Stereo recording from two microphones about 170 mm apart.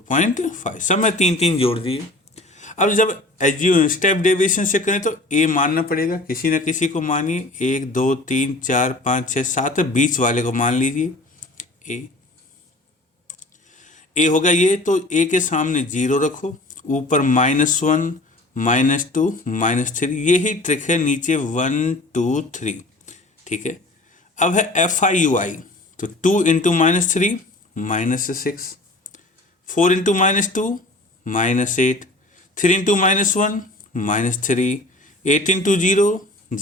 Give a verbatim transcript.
Point five, सब में तीन तीन जोड़ दिए। अब जब एजीव स्टेप डेविएशन से करें तो ए मानना पड़ेगा, किसी न किसी को मानिए, एक दो तीन चार पाँच छः सात, बीच वाले को मान लीजिए ए। ए हो गया ये, तो ए के सामने जीरो रखो, ऊपर minus one minus two minus three, ये ही ट्रिक है, नीचे वन टू थ्री, ठीक है। अब है एफ आई यू आई, तो two into minus three minus six, four into minus two minus eight, three into minus one minus three, eight into zero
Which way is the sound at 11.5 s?
45° left (ahead or behind).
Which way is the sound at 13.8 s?
45° left (ahead or behind).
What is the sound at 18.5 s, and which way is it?
Speech, 50° left (ahead or behind).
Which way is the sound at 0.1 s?
50° left (ahead or behind).